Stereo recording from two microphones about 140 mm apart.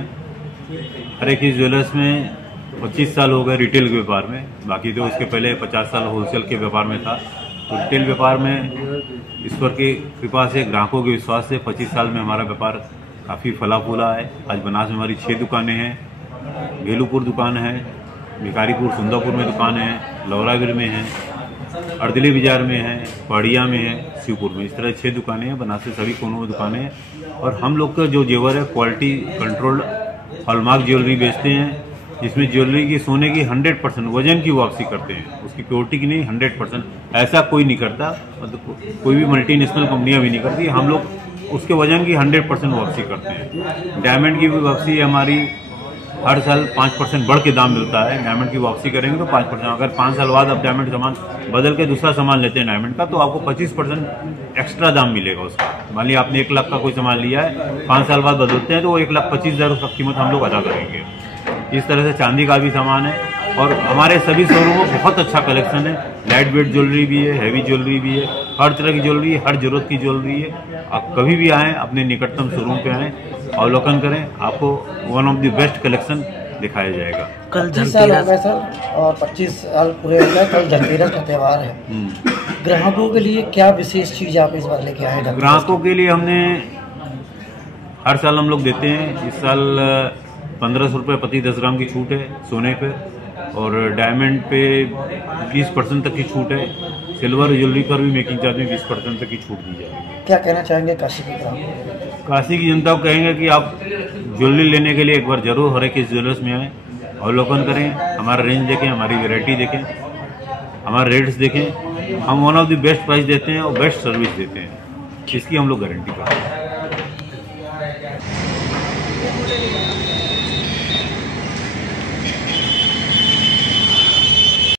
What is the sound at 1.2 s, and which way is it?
A man's voice, 10° right (ahead or behind).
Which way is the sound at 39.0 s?
10° right (ahead or behind).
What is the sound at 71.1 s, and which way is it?
A man's voice, 15° right (ahead or behind).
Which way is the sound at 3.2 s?
10° right (ahead or behind).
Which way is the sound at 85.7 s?
10° right (ahead or behind).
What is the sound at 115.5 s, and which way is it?
A man's voice, 15° right (ahead or behind).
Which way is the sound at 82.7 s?
40° left (ahead or behind).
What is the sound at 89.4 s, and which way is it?
Mantra, 20° right (ahead or behind).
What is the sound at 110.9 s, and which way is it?
A man's voice, 15° right (ahead or behind).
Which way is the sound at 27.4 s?
10° right (ahead or behind).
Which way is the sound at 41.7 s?
10° right (ahead or behind).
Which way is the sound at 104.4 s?
10° right (ahead or behind).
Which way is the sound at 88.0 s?
15° right (ahead or behind).